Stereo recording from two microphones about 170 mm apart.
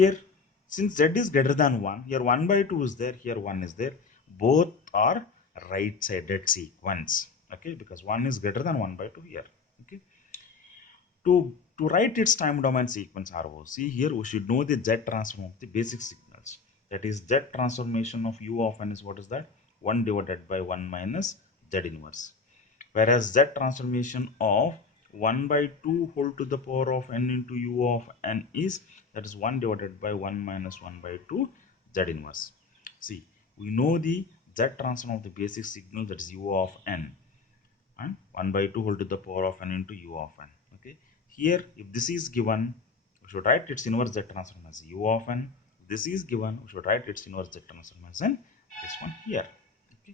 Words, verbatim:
Here, since z is greater than one, here one by two is there, here one is there. Both are right-sided sequence. Okay, because one is greater than one by two here. Okay. To, to write its time domain sequence R O C, here we should know the z transform of the basic signals. That is, z transformation of u of n is what is that? one divided by one minus z inverse. Whereas z transformation of one by two whole to the power of n into u of n is, that is one divided by one minus one by two z inverse. See, we know the z transform of the basic signal, that is u of n, and one by two whole to the power of n into u of n. Okay. Here, if this is given, we should write its inverse z transform as u of n. If this is given, we should write its inverse z transform as n, this one here. Okay.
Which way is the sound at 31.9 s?
50° left (ahead or behind).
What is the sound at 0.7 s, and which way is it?
Speech, 50° left (ahead or behind).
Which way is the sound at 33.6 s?
50° left (ahead or behind).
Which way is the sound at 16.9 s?
45° left (ahead or behind).